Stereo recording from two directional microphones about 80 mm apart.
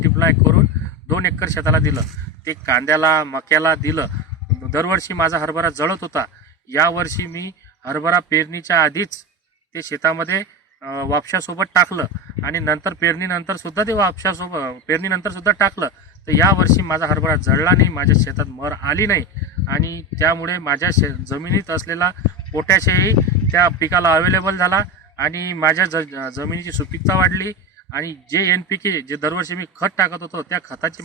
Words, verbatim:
टिप्लाय करून दोन एकर शेताला दिलं, ते कांद्याला मक्याला दिलं। दरवर्षी माझा हरभरा जळत होता, यावर्षी मी हरभरा पेरणीच्या आधीच ते शेतामध्ये वापशासोबत टाकलं आणि नंतर पेरणीनंतर सुद्धा ते वापशासोबत पेरणीनंतर सुद्धा टाकलं, तर यावर्षी माझा हरभरा जळला नाही, माझ्या शेतात मर आली नाही आणि त्यामुळे माझ्या शे जमिनीत असलेला पोटॅशही त्या पिकाला अवेलेबल झाला आणि माझ्या ज जमिनीची सुपीकता वाढली आणि जे एन पी के जे दरवर्षी मी खत टाकत होतो त्या खताची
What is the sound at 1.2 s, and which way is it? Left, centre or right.
Speech, left.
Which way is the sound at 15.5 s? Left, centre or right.
Left.